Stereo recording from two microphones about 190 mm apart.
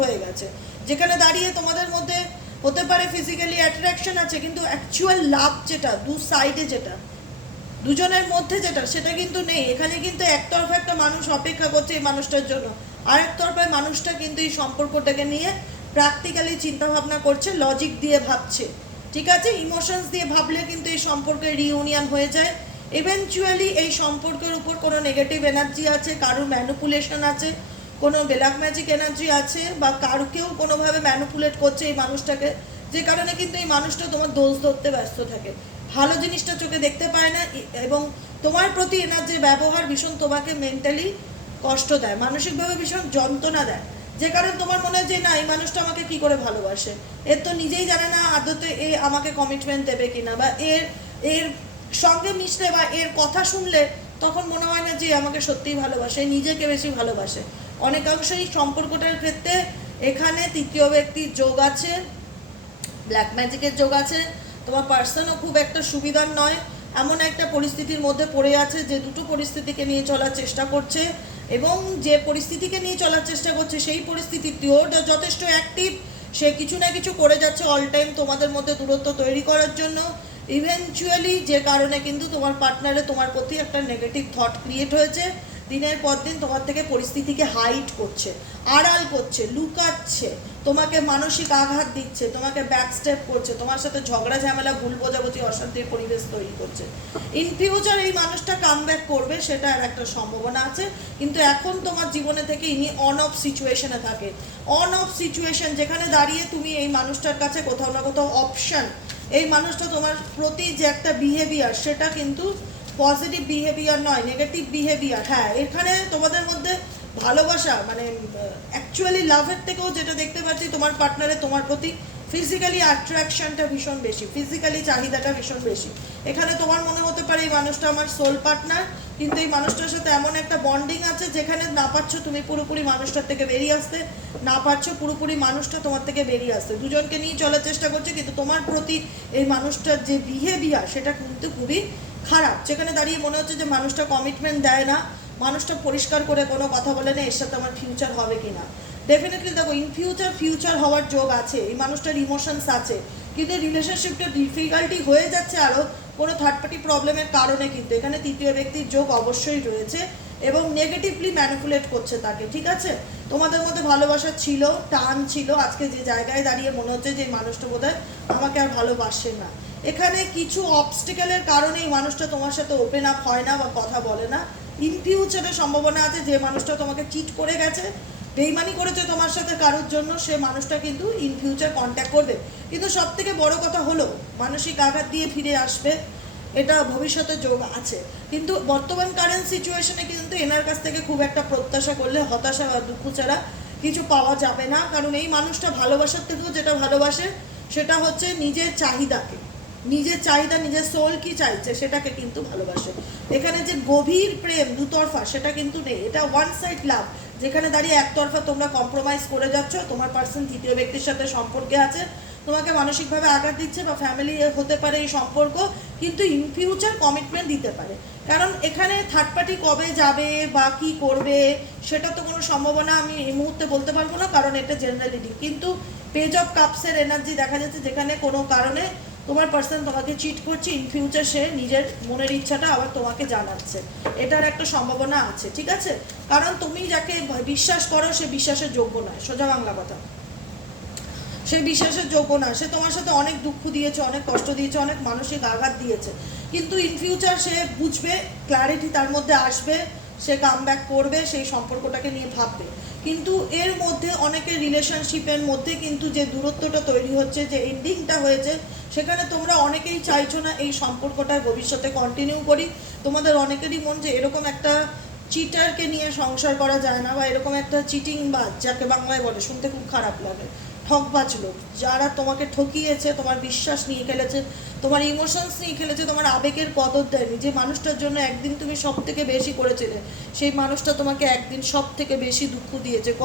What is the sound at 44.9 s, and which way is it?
A woman's voice, 45° left (ahead or behind).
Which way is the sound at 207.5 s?
45° left (ahead or behind).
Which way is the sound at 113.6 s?
45° left (ahead or behind).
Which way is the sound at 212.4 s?
45° left (ahead or behind).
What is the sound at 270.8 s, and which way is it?
A woman's voice, 45° left (ahead or behind).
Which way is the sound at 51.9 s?
45° left (ahead or behind).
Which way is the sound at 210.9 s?
45° left (ahead or behind).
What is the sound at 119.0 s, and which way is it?
A woman's voice, 45° left (ahead or behind).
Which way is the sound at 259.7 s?
45° left (ahead or behind).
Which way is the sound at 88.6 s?
50° left (ahead or behind).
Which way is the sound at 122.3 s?
45° left (ahead or behind).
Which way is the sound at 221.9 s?
45° left (ahead or behind).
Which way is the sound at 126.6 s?
45° left (ahead or behind).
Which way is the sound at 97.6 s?
45° left (ahead or behind).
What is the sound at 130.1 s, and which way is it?
A woman's voice, 45° left (ahead or behind).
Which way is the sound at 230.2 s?
45° left (ahead or behind).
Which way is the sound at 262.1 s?
45° left (ahead or behind).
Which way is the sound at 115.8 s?
45° left (ahead or behind).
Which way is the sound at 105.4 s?
45° left (ahead or behind).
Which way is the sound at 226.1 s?
45° left (ahead or behind).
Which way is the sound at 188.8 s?
45° left (ahead or behind).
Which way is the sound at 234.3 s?
45° left (ahead or behind).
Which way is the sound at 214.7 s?
45° left (ahead or behind).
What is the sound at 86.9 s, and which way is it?
A woman's voice, 45° left (ahead or behind).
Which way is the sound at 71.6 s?
45° left (ahead or behind).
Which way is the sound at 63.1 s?
45° left (ahead or behind).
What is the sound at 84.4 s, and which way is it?
A woman's voice, 45° left (ahead or behind).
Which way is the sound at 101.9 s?
45° left (ahead or behind).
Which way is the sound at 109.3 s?
45° left (ahead or behind).